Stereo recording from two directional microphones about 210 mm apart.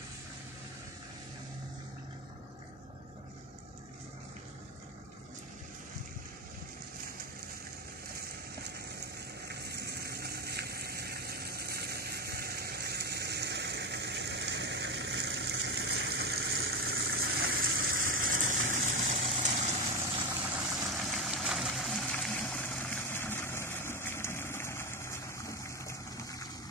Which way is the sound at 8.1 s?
45° right (ahead or behind).